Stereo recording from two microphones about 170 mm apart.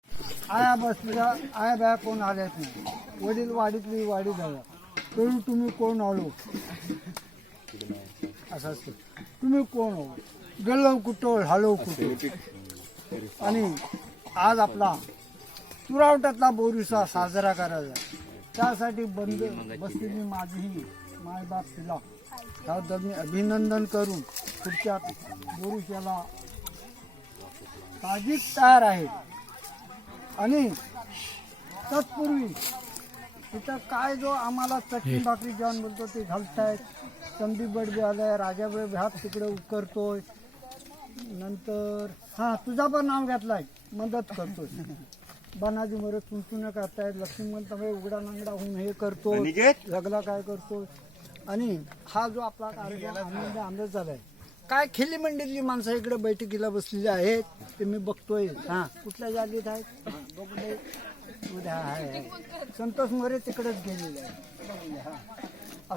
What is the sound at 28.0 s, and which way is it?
Speech, 20° right (ahead or behind).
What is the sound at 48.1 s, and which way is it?
A man's voice, centre (ahead or behind).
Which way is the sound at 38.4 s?
10° left (ahead or behind).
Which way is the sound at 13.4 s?
5° right (ahead or behind).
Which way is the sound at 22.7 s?
5° right (ahead or behind).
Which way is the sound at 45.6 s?
20° left (ahead or behind).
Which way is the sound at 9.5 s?
10° right (ahead or behind).